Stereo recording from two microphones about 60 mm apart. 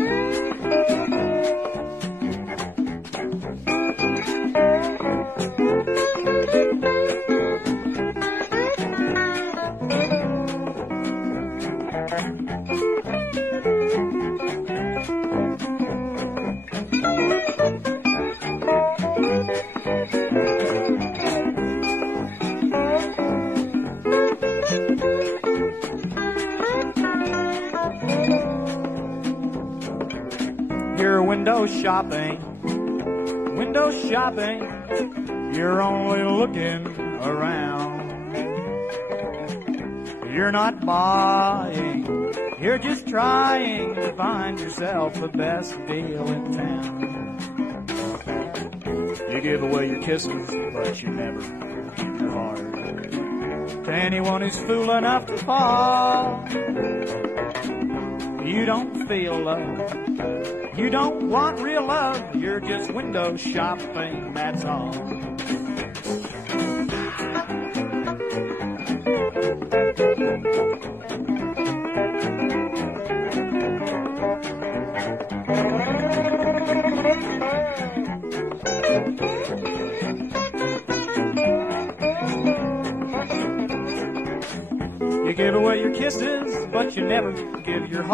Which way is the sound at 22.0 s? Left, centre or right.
Left.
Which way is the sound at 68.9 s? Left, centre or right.
Left.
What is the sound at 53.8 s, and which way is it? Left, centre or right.
Music, left.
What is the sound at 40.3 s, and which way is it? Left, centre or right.
Music, left.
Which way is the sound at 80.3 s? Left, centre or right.
Left.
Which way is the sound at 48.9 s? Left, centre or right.
Left.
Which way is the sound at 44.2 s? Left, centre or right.
Left.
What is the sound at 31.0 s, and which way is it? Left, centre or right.
Music, left.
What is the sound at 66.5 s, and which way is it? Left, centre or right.
Music, left.